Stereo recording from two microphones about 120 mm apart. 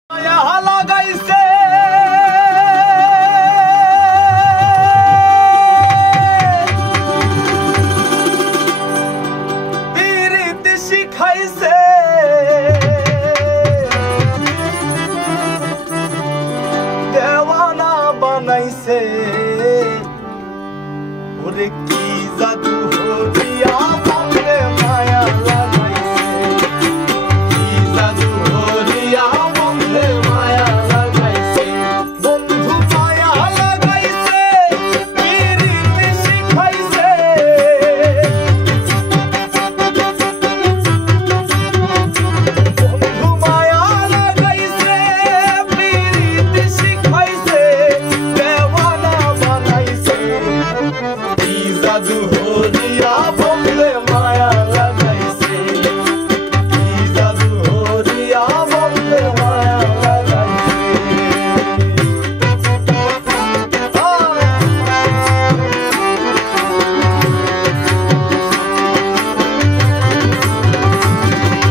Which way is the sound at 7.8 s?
55° right (ahead or behind).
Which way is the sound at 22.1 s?
25° right (ahead or behind).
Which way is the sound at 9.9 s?
30° right (ahead or behind).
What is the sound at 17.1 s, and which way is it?
Music, 30° right (ahead or behind).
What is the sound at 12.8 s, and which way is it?
Tabla, 20° left (ahead or behind).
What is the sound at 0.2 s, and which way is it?
Music, 30° right (ahead or behind).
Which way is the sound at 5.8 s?
20° left (ahead or behind).